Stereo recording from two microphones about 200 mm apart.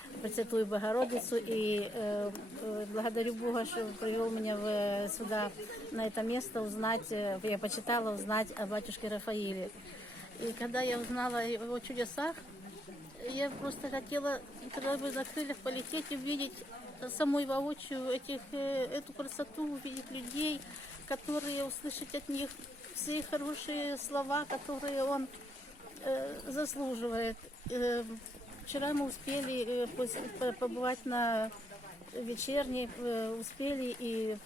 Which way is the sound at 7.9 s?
15° left (ahead or behind).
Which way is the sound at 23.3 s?
10° left (ahead or behind).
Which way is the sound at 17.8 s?
25° left (ahead or behind).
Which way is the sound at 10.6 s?
10° left (ahead or behind).